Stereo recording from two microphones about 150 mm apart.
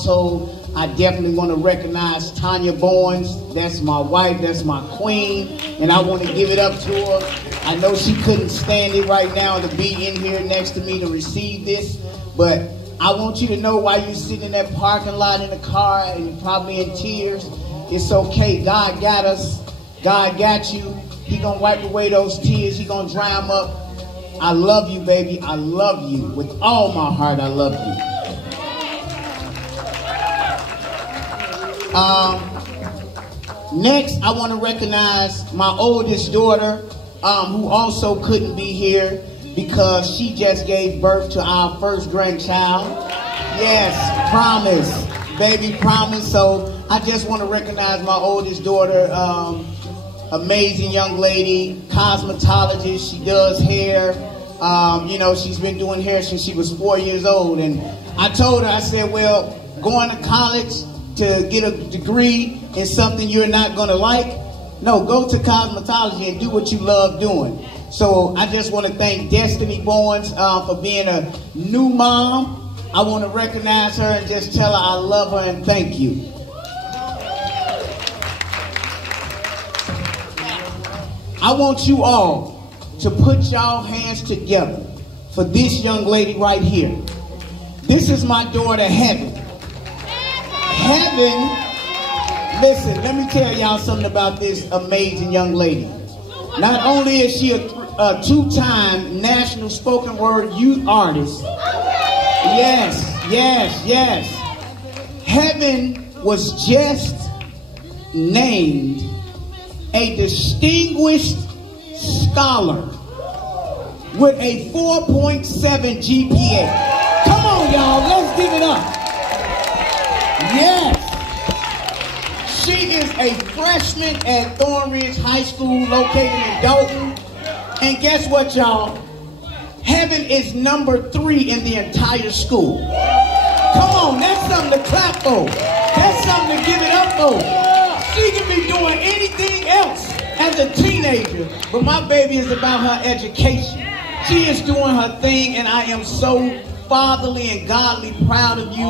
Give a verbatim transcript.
So I definitely want to recognize Tanya Bowens. That's my wife, that's my queen, and I want to give it up to her. I know she couldn't stand it right now to be in here next to me to receive this, but I want you to know while you're sitting in that parking lot in the car and you're probably in tears, it's okay. God got us. God got you. He gonna wipe away those tears. He gonna dry them up. I love you, baby. I love you. With all my heart, I love you. Um, next, I want to recognize my oldest daughter, um, who also couldn't be here because she just gave birth to our first grandchild. Yes, Promise, baby Promise. So I just want to recognize my oldest daughter, um, amazing young lady, cosmetologist. She does hair. Um, you know, she's been doing hair since she was four years old. And I told her, I said, well, going to college to get a degree in something you're not going to like? No, go to cosmetology and do what you love doing. So I just want to thank Destiny Bowens uh, for being a new mom. I want to recognize her and just tell her I love her and thank you. I want you all to put y'all hands together for this young lady right here. This is my daughter, Heaven. Heaven, listen, let me tell y'all something about this amazing young lady. Not only is she a, a two-time national spoken word youth artist. Yes, yes, yes. Heaven was just named a distinguished scholar with a four point seven G P A. Come on, y'all, let's give it up. Yes, she is a freshman at Thornridge High School located in Dalton. And guess what, y'all? Heaven is number three in the entire school. Come on, that's something to clap for. That's something to give it up for. She can be doing anything else as a teenager, but my baby is about her education. She is doing her thing, and I am so fatherly and godly proud of you.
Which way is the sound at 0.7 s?
35° left (ahead or behind).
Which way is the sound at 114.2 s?
35° left (ahead or behind).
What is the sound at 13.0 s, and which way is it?
A man's voice, 35° left (ahead or behind).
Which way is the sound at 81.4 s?
35° left (ahead or behind).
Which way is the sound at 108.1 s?
35° left (ahead or behind).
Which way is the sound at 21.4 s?
35° left (ahead or behind).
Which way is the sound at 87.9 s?
35° left (ahead or behind).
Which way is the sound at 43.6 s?
35° left (ahead or behind).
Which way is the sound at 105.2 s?
35° left (ahead or behind).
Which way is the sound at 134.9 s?
40° left (ahead or behind).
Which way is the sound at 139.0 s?
40° left (ahead or behind).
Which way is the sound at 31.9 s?
35° left (ahead or behind).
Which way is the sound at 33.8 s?
35° left (ahead or behind).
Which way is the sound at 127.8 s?
40° left (ahead or behind).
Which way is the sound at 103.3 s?
35° left (ahead or behind).